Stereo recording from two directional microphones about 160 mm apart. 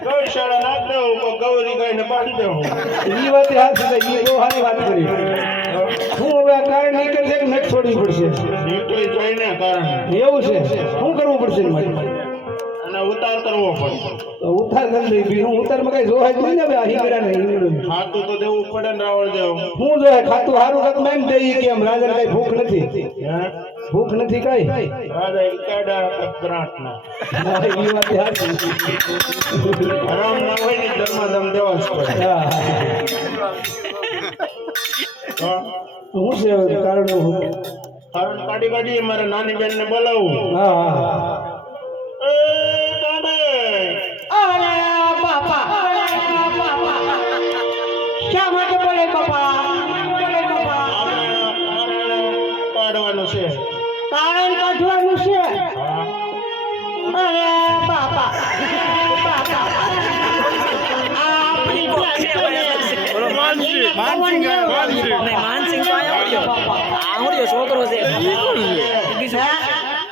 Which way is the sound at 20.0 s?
40° left (ahead or behind).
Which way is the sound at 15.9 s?
40° left (ahead or behind).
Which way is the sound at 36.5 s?
40° left (ahead or behind).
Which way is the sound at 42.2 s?
40° left (ahead or behind).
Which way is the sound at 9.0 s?
40° left (ahead or behind).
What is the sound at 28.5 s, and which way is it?
Speech, 10° left (ahead or behind).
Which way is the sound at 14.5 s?
40° left (ahead or behind).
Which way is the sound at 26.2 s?
35° left (ahead or behind).